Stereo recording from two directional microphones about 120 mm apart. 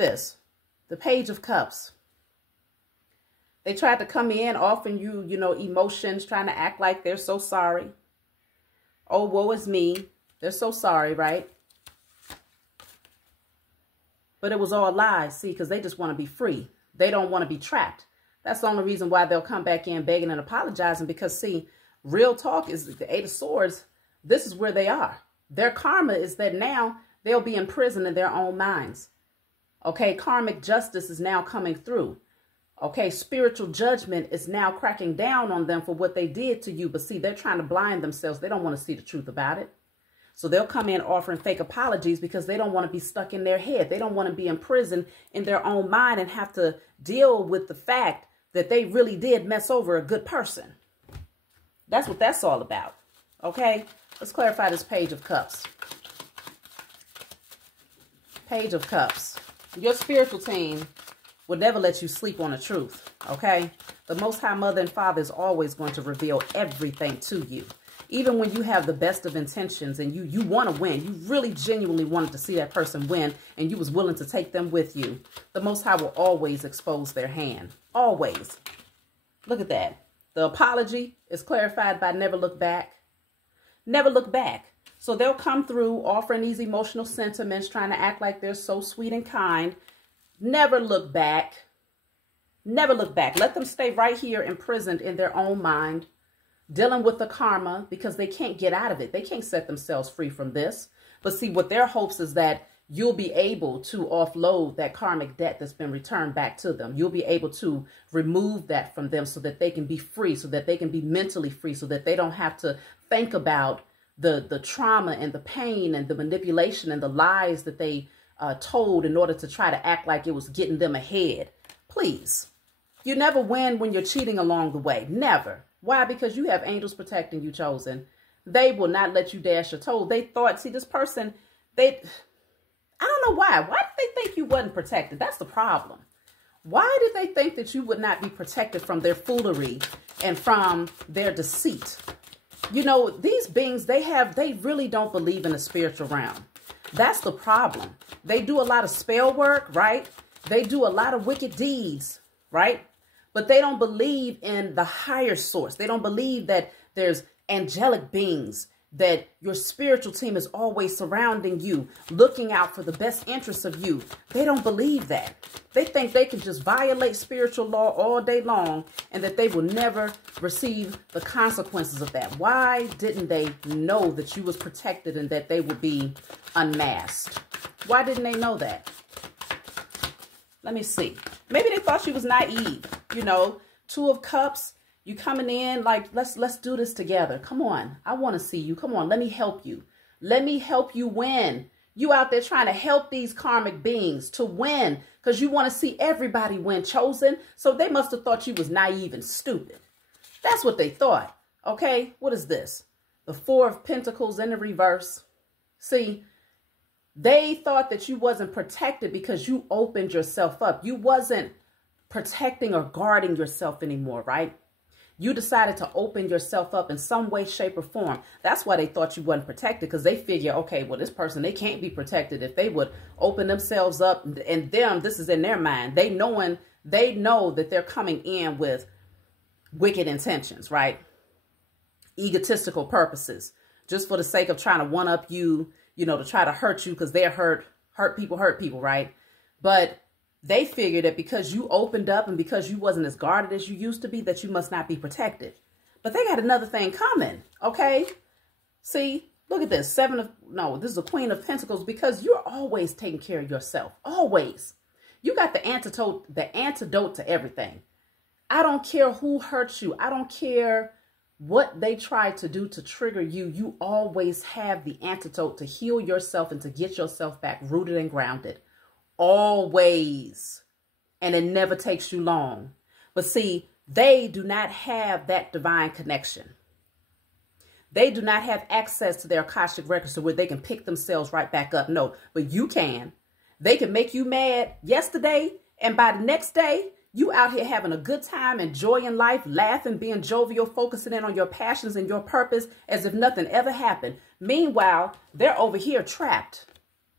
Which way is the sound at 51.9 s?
20° right (ahead or behind).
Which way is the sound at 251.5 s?
25° right (ahead or behind).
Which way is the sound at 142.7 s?
25° right (ahead or behind).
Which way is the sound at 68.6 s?
25° right (ahead or behind).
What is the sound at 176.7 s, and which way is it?
Speech, 30° right (ahead or behind).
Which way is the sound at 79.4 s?
25° right (ahead or behind).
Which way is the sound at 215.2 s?
30° right (ahead or behind).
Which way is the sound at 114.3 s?
30° right (ahead or behind).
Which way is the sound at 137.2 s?
30° right (ahead or behind).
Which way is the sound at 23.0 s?
20° right (ahead or behind).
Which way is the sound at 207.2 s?
30° right (ahead or behind).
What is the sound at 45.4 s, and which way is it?
Speech, 20° right (ahead or behind).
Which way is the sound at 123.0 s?
25° right (ahead or behind).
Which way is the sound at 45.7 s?
25° right (ahead or behind).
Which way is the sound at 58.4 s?
25° right (ahead or behind).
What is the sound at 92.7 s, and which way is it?
A woman's voice, 25° right (ahead or behind).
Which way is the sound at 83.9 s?
20° right (ahead or behind).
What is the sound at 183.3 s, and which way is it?
A woman's voice, 25° right (ahead or behind).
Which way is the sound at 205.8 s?
25° right (ahead or behind).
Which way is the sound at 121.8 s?
25° right (ahead or behind).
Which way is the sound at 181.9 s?
25° right (ahead or behind).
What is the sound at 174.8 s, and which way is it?
Speech, 25° right (ahead or behind).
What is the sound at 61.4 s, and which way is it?
Speech, 25° right (ahead or behind).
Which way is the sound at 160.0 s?
25° right (ahead or behind).